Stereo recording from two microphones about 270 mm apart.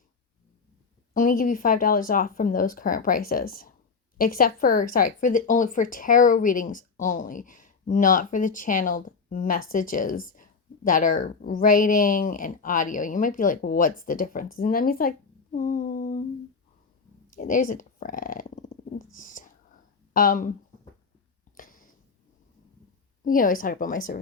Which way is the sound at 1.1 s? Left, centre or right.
Left.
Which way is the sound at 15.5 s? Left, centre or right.
Left.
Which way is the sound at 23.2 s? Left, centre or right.
Left.